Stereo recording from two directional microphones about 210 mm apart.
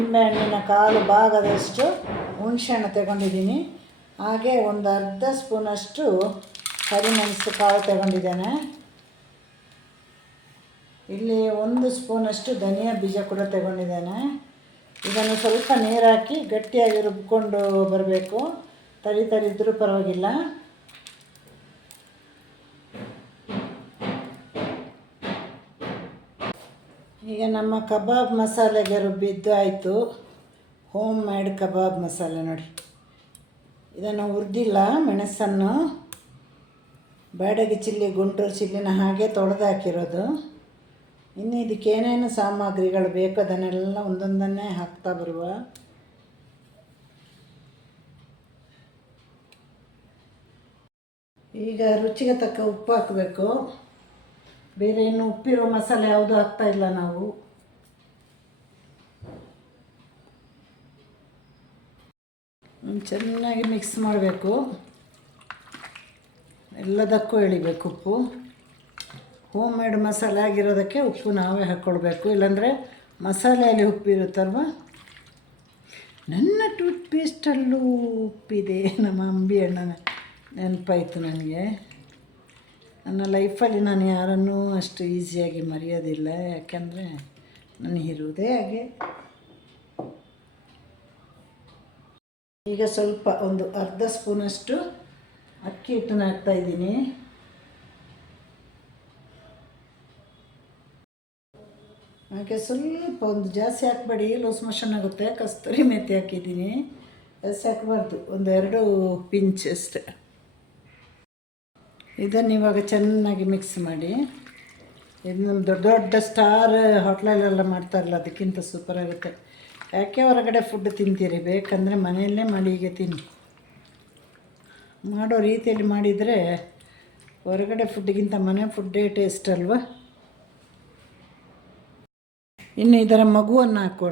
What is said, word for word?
ನಿಂಬೆಹಣ್ಣಿನ ಕಾಲು ಭಾಗದಷ್ಟು ಹುಣಸೆಹಣ್ಣು ತಗೊಂಡಿದ್ದೀನಿ. ಹಾಗೆ ಒಂದು ಅರ್ಧ ಸ್ಪೂನಷ್ಟು ಕರಿಮೆಣಸು ಕಾಳು ತಗೊಂಡಿದ್ದೇನೆ. ಇಲ್ಲಿ ಒಂದು ಸ್ಪೂನಷ್ಟು ಧನಿಯಾ ಬೀಜ ಕೂಡ ತಗೊಂಡಿದ್ದೇನೆ. ಇದನ್ನು ಸ್ವಲ್ಪ ನೀರು ಹಾಕಿ ಗಟ್ಟಿಯಾಗಿ ರುಬ್ಕೊಂಡು ಬರಬೇಕು. ತರಿ ತರಿ ಇದ್ದರೂ ಪರವಾಗಿಲ್ಲ. ಈಗ ನಮ್ಮ ಕಬಾಬ್ ಮಸಾಲೆಗೆ ರುಬ್ಬಿದ್ದು ಆಯಿತು. ಹೋಮ್ ಮೇಡ್ ಕಬಾಬ್ ಮಸಾಲೆ ನೋಡಿ. ಇದನ್ನು ಹುರಿದಿಲ್ಲ, ಮೆಣಸನ್ನು ಬ್ಯಾಡಗಿ ಚಿಲ್ಲಿ, ಗುಂಟೂರು ಚಿಲ್ಲಿನ ಹಾಗೆ ತೊಳೆದು ಹಾಕಿರೋದು. ಇನ್ನು ಇದಕ್ಕೆ ಏನೇನು ಸಾಮಗ್ರಿಗಳು ಬೇಕು ಅದನ್ನೆಲ್ಲ ಒಂದೊಂದನ್ನೇ ಹಾಕ್ತಾ ಬರುವ. ಈಗ ರುಚಿಗೆ ತಕ್ಕ ಉಪ್ಪು ಹಾಕಬೇಕು. ಬೇರೆ ಇನ್ನು ಉಪ್ಪಿರೋ ಮಸಾಲೆ ಯಾವುದು ಹಾಕ್ತಾ ಇಲ್ಲ ನಾವು. ಚೆನ್ನಾಗಿ ಮಿಕ್ಸ್ ಮಾಡಬೇಕು. ಎಲ್ಲದಕ್ಕೂ ಎಳಿಬೇಕು ಉಪ್ಪು. ಹೋಮ್ ಮೇಡ್ ಮಸಾಲೆ ಆಗಿರೋದಕ್ಕೆ ಉಪ್ಪು ನಾವೇ ಹಾಕ್ಕೊಳ್ಬೇಕು, ಇಲ್ಲಾಂದರೆ ಮಸಾಲೆಯಲ್ಲಿ ಉಪ್ಪಿರುತ್ತಲ್ವ. ನನ್ನ ಟೂತ್ ಪೇಸ್ಟಲ್ಲೂ ಉಪ್ಪಿದೆ. ನಮ್ಮ ಅಂಬಿ ಅಣ್ಣನ ನೆನಪಾಯಿತು ನನಗೆ. ನನ್ನ ಲೈಫಲ್ಲಿ ನಾನು ಯಾರನ್ನೂ ಅಷ್ಟು ಈಸಿಯಾಗಿ ಮರೆಯೋದಿಲ್ಲ, ಯಾಕೆಂದರೆ ನನಗಿರುವುದೇ ಹಾಗೆ. ಈಗ ಸ್ವಲ್ಪ ಒಂದು ಅರ್ಧ ಸ್ಪೂನಷ್ಟು ಅಕ್ಕಿ ಹಿಟ್ಟನ್ನು ಹಾಕ್ತಾಯಿದ್ದೀನಿ. ಹಾಗೆ ಸ್ವಲ್ಪ, ಒಂದು ಜಾಸ್ತಿ ಹಾಕಬೇಡಿ, ಲೂಸ್ ಮೋಷನ್ ಆಗುತ್ತೆ. ಕಸ್ತೂರಿ ಮೆಥಿ ಹಾಕಿದ್ದೀನಿ, ಜಾಸ್ತಿ ಹಾಕಬಾರ್ದು, ಒಂದು ಎರಡು ಪಿಂಚ್ ಅಷ್ಟೆ. ಇದನ್ನು ಇವಾಗ ಚೆನ್ನಾಗಿ ಮಿಕ್ಸ್ ಮಾಡಿ. ಇದು ದೊಡ್ಡ ದೊಡ್ಡ ಸ್ಟಾರ್ ಹೋಟ್ಲಲ್ಲೆಲ್ಲ ಮಾಡ್ತಾರಲ್ಲ ಅದಕ್ಕಿಂತ ಸೂಪರಾಗುತ್ತೆ. ಯಾಕೆ ಹೊರಗಡೆ ಫುಡ್ ತಿಂತೀರಿ? ಬೇಕಂದರೆ ಮನೆಯಲ್ಲೇ ಮಾಡಿ ಹೀಗೆ ತಿನ್ನಿ. ಮಾಡೋ ರೀತಿಯಲ್ಲಿ ಮಾಡಿದರೆ ಹೊರಗಡೆ ಫುಡ್ಗಿಂತ ಮನೆ ಫುಡ್ಡೇ ಟೇಸ್ಟ್ ಅಲ್ವಾ. ಇನ್ನು ಇದರ ಮಗುವನ್ನು ಹಾಕೋಣ.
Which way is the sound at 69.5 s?
55° left (ahead or behind).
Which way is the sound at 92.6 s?
20° left (ahead or behind).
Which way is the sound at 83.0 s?
55° left (ahead or behind).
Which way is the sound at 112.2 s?
55° left (ahead or behind).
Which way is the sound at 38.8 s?
25° right (ahead or behind).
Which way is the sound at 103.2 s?
50° left (ahead or behind).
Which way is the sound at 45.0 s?
20° right (ahead or behind).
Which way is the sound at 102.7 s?
40° left (ahead or behind).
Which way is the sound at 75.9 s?
55° left (ahead or behind).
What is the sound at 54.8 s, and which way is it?
Speech, 55° left (ahead or behind).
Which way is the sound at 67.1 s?
55° left (ahead or behind).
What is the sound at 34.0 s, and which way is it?
A woman's voice, 25° right (ahead or behind).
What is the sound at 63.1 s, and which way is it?
Speech, 55° left (ahead or behind).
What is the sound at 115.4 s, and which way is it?
Speech, 55° left (ahead or behind).